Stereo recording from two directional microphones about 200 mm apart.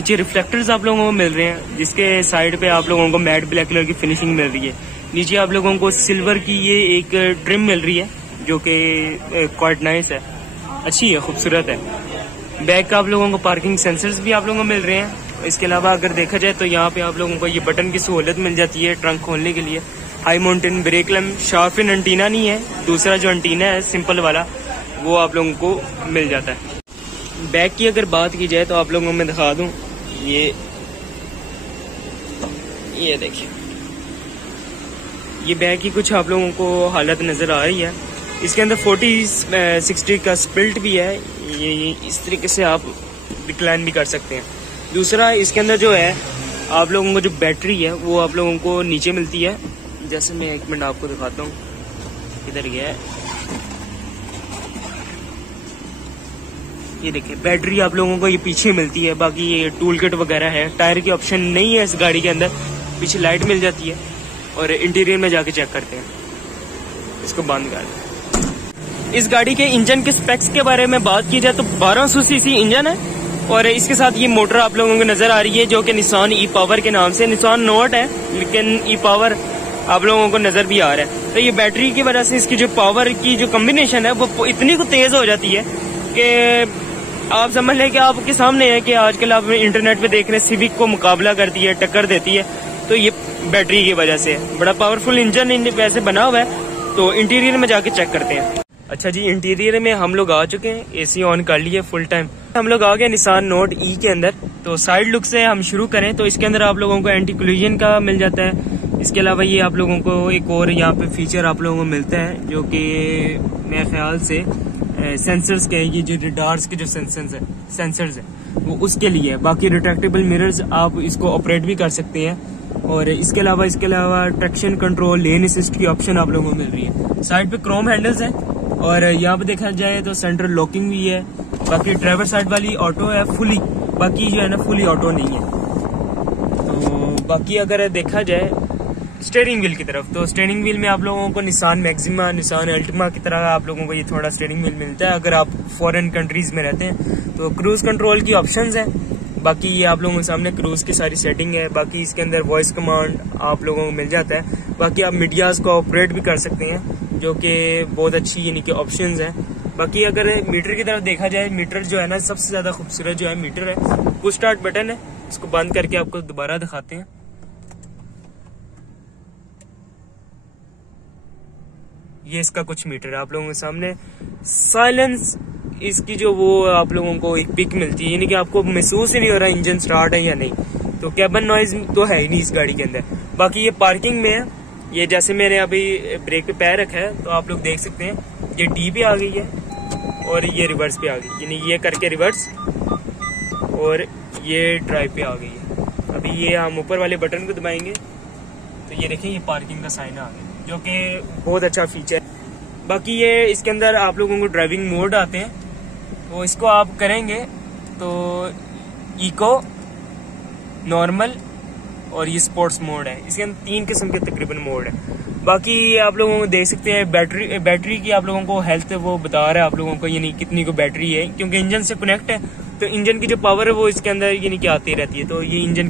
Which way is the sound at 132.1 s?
10° left (ahead or behind).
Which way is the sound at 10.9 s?
25° left (ahead or behind).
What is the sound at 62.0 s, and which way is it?
Speech, 5° right (ahead or behind).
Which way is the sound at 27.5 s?
5° left (ahead or behind).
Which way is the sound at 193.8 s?
10° left (ahead or behind).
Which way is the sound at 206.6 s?
5° left (ahead or behind).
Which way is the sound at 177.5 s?
Centre (ahead or behind).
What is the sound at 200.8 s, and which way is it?
Speech, 10° left (ahead or behind).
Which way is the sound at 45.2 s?
20° left (ahead or behind).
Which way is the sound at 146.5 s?
15° left (ahead or behind).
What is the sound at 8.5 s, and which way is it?
Speech, 15° left (ahead or behind).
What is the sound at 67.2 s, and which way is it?
Speech, 15° left (ahead or behind).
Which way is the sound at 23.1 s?
5° left (ahead or behind).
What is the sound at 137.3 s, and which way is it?
A man's voice, 20° left (ahead or behind).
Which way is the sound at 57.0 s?
10° left (ahead or behind).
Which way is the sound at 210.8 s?
5° left (ahead or behind).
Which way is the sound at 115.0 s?
10° left (ahead or behind).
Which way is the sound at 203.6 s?
15° left (ahead or behind).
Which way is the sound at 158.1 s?
20° left (ahead or behind).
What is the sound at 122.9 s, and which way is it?
Speech, 15° left (ahead or behind).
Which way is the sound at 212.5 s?
5° left (ahead or behind).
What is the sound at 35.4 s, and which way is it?
Speech, 10° left (ahead or behind).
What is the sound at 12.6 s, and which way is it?
Speech, 10° left (ahead or behind).